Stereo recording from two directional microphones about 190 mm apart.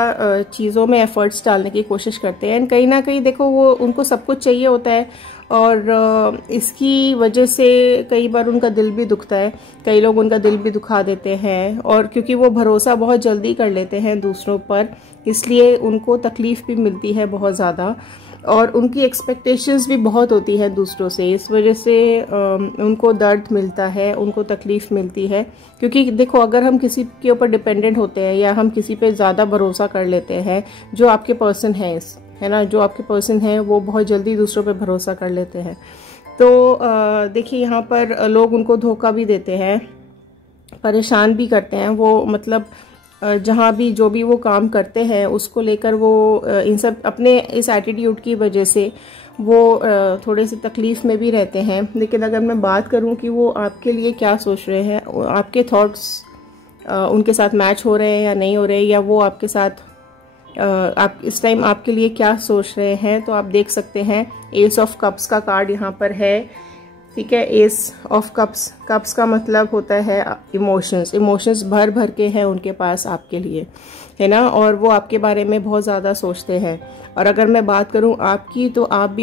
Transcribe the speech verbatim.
चीज़ों में एफर्ट्स डालने की कोशिश करते हैं। एंड कहीं ना कहीं देखो वो उनको सब कुछ चाहिए होता है और इसकी वजह से कई बार उनका दिल भी दुखता है, कई लोग उनका दिल भी दुखा देते हैं, और क्योंकि वो भरोसा बहुत जल्दी कर लेते हैं दूसरों पर, इसलिए उनको तकलीफ़ भी मिलती है बहुत ज़्यादा, और उनकी एक्सपेक्टेशंस भी बहुत होती है दूसरों से। इस वजह से उनको दर्द मिलता है, उनको तकलीफ़ मिलती है। क्योंकि देखो अगर हम किसी के ऊपर डिपेंडेंट होते हैं या हम किसी पे ज़्यादा भरोसा कर लेते हैं, जो आपके पर्सन है है ना, जो आपके पर्सन है वो बहुत जल्दी दूसरों पे भरोसा कर लेते हैं, तो देखिए यहाँ पर लोग उनको धोखा भी देते हैं, परेशान भी करते हैं। वो मतलब जहाँ भी जो भी वो काम करते हैं उसको लेकर वो इन सब अपने इस एटीट्यूड की वजह से वो थोड़े से तकलीफ़ में भी रहते हैं। लेकिन अगर मैं बात करूँ कि वो आपके लिए क्या सोच रहे हैं, आपके थॉट्स उनके साथ मैच हो रहे हैं या नहीं हो रहे, या वो आपके साथ आप इस टाइम आपके लिए क्या सोच रहे हैं, तो आप देख सकते हैं एस ऑफ कप्स का कार्ड यहाँ पर है। ठीक है, एस ऑफ कप्स, कप्स का मतलब होता है इमोशंस, इमोशंस भर भर के हैं उनके पास आपके लिए, है ना, और वो आपके बारे में बहुत ज़्यादा सोचते हैं। और अगर मैं बात करूँ आपकी, तो आप भी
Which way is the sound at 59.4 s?
30° left (ahead or behind).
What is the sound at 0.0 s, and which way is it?
Speech, 15° left (ahead or behind).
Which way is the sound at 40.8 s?
25° left (ahead or behind).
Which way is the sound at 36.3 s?
35° left (ahead or behind).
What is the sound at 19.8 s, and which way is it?
Speech, 25° left (ahead or behind).